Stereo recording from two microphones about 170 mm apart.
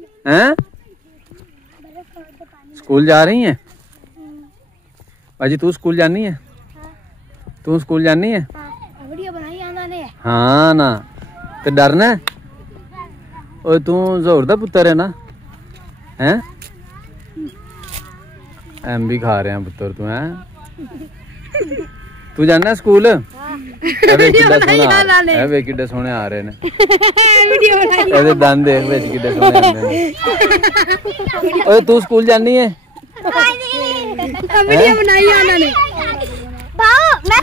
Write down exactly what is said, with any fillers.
हैं? स्कूल जा रही हैं? अजी तू स्कूल जानी है? तू स्कूल जानी है? हाँ ना ते डरना है? और तू जोर दा पुत्तर है ना? हैं? एम भी खा रहे हैं पुत्तर तू हैं? तू जाना स्कूल? किड्डे सोने आ रहे ने दंद देख विच किड्डे सोने आंदे ने। ओए तू स्कूल जानी है?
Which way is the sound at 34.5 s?
55° right (ahead or behind).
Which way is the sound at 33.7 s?
30° right (ahead or behind).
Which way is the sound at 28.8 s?
30° right (ahead or behind).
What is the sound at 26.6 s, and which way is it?
Speech, 35° right (ahead or behind).